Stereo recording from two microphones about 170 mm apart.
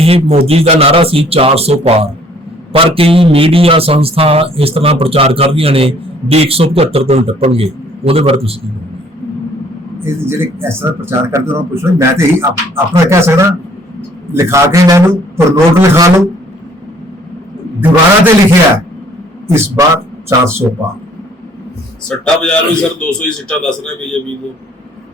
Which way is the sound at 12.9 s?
15° right (ahead or behind).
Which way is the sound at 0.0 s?
35° right (ahead or behind).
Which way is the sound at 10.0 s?
15° right (ahead or behind).